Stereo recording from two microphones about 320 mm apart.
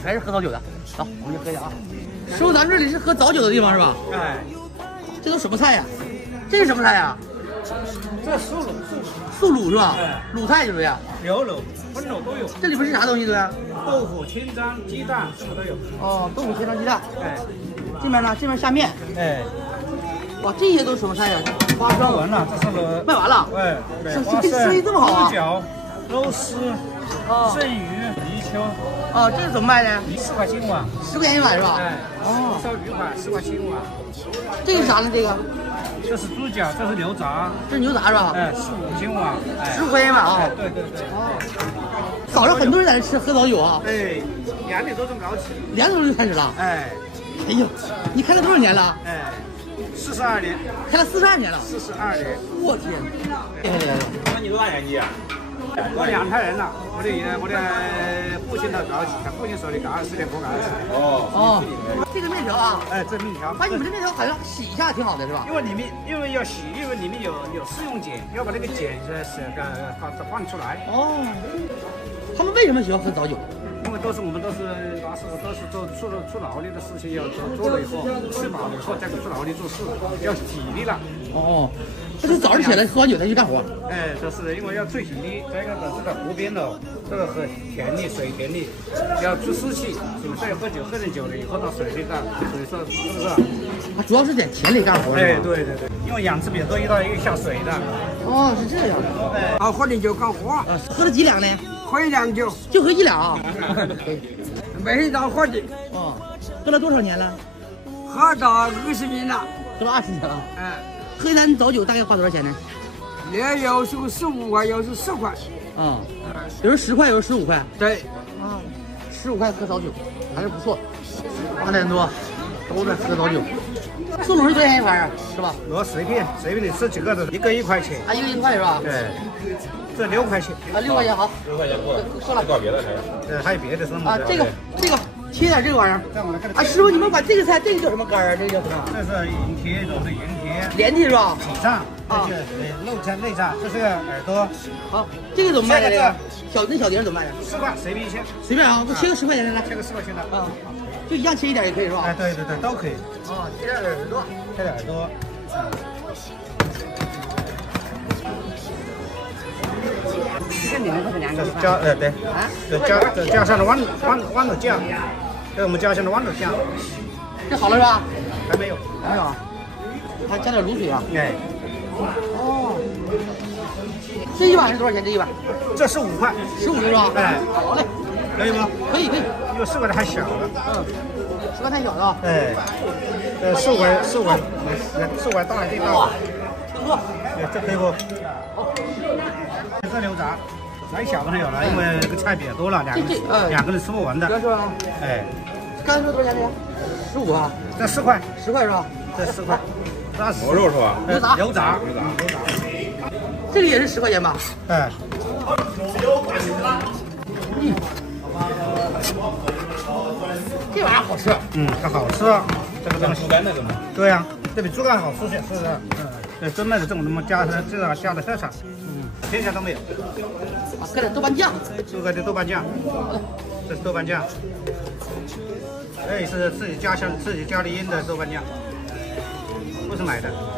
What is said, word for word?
还是喝早酒的。好，我们去喝一下啊。师傅，咱们这里是喝早酒的地方是吧？哎，这都什么菜呀？这是什么菜呀？这素卤，素卤是吧？哎，卤菜就是呀。牛卤、荤卤都有。这里边是啥东西对呀？豆腐、清汤、鸡蛋，什么都有。哦，豆腐、清汤、鸡蛋。哎，这边呢？这边下面。哎。哇，这些都什么菜呀？花生完了，这是个卖完了。哎，这这生意这么好啊！猪脚、肉丝、哦，生鱼、泥鳅。哦，这是怎么卖的？十块钱一碗。十块钱一碗是吧？哎。哦。烧鱼块十块钱一碗。这个是啥呢？这个？这是猪脚，这是牛杂。这是牛杂是吧？哎，十五斤碗。十五块钱一碗啊！对对对。哦。早上很多人在这吃喝早酒啊。哎，两点多钟搞起。两点多钟就开始了。哎。哎呦，你开了多少年了？哎。四十二年，开了四十二年了。四十二年，我天！哎，那你多大年纪啊？我两代人了，我的我的父亲他搞起，他父亲手里搞二十年不搞起。哦哦，这个面条啊，哎，这面条，把你们的面条好像洗一下挺好的是吧？因为里面因为要洗，因为里面有有食用碱，要把那个碱是是个放放出来。哦，他们为什么喜欢喝早酒？因为都是我们都是那时候都是做出了出劳力的事情，要做做了以后吃饱了以后再出劳力做事，要体力了。哦，这是早上起来喝完酒再去干活。哎，这是因为要萃体力，再一个是在湖边的，这个和田里水田里要出湿气，所以喝酒喝点久了以后到水里干，所以说是不是？他主要是在田里干活。哎，对对对，因为养殖比较多，一到一个下水的。哦，是这样的。哎，啊，喝点酒干活。啊，喝了几两呢？喝一两酒，就喝一两啊！每天早上喝的。哦，喝了多少年了？喝到二十年了。喝了二十年了。哎，喝一坛早酒大概花多少钱呢？也有时候十五块，有时候十块。啊、嗯，有时候十块，有时候十五块。对。啊，十五块喝早酒还是不错。八点多都在喝早酒。素卤是多少钱一盘啊？是吧？我随便随便你吃几个的，一个一块钱。啊，一个一块是吧？对。这六块钱啊，六块钱好，六块钱够了，够了。搞别的还有，呃，还有别的什么？啊，这个这个切点这个玩意儿。啊，师傅，你们把这个菜，这个叫什么干儿？这个叫什么？这是银蹄，这是银蹄。连蹄是吧？体脏，啊，内脏内脏，这是个耳朵。好，这个怎么卖的？这个小那小碟怎么卖的？十块，随便切，随便啊，我切个十块钱的来，切个十块钱的啊，就一样切一点也可以是吧？哎，对对对，都可以。啊，切点耳朵，切点耳朵。这里面不是两个？加呃对，啊，这加这加上了豌豌豌豆酱，这我们加上了豌豆酱。这好了是吧？还没有，还没有啊。还加点卤水啊？哎。哦。这一碗是多少钱？这一碗？这十五块。十五是吧？哎。好嘞。可以吗？可以可以。因为十块的还小了。嗯。十块太小了。哎。呃，十块十块，十块大一点大。不错。哎，这可以不？好。这牛杂，来小的还有了，因为这个菜比较多了，两个呃两个人吃不完的。是吧？哎，刚才说多少钱的呀？十五啊？这十块，十块是吧？这十块。牛肉是吧？牛杂，牛杂，牛杂，牛杂。这个也是十块钱吧？哎。嗯。这玩意儿好吃。嗯，它好吃。这个东西。猪肝那个吗？对呀，这比猪肝好吃些，是不是？嗯。对，真卖的这种他妈加上这样加的特产。天下都没有，啊，搁点豆瓣酱，这个的豆瓣酱，这是豆瓣酱，这也是自己家乡自己家里腌的豆瓣酱，不是买的。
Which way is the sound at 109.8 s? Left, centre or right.
Centre.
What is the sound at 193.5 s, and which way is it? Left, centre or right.
Speech, centre.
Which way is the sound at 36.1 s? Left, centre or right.
Centre.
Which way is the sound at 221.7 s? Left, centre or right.
Centre.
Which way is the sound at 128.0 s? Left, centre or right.
Centre.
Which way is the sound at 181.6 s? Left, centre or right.
Centre.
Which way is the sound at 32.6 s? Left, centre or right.
Centre.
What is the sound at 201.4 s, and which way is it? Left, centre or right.
Speech, centre.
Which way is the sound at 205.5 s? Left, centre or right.
Centre.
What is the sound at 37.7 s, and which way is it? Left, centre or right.
Speech, centre.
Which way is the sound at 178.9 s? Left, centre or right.
Centre.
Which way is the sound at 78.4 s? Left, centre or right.
Centre.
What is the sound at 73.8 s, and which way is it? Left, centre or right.
Speech, centre.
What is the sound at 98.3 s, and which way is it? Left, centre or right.
Speech, centre.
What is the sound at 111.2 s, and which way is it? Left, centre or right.
A man's voice, left.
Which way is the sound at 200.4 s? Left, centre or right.
Left.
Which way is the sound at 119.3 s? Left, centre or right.
Centre.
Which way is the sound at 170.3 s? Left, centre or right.
Centre.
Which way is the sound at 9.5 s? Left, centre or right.
Centre.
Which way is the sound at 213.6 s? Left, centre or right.
Centre.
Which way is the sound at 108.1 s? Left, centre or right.
Centre.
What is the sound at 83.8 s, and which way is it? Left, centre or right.
Speech, centre.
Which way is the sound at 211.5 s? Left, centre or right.
Centre.